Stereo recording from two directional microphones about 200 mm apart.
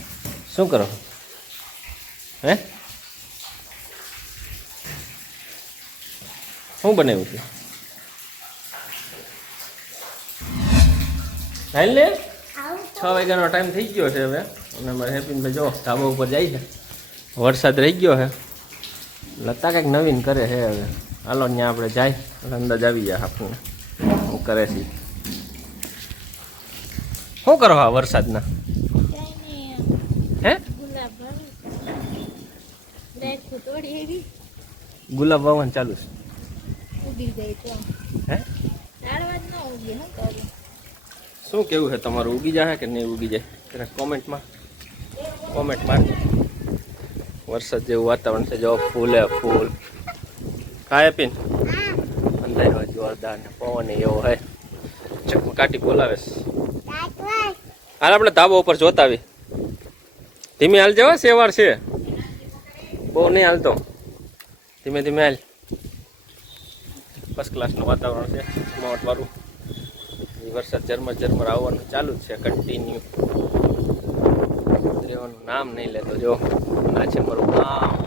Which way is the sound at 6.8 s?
5° right (ahead or behind).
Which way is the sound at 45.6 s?
10° left (ahead or behind).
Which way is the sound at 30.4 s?
5° left (ahead or behind).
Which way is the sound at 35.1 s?
15° left (ahead or behind).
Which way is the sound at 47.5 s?
Centre (ahead or behind).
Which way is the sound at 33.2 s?
45° left (ahead or behind).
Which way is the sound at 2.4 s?
5° right (ahead or behind).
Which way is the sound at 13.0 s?
5° left (ahead or behind).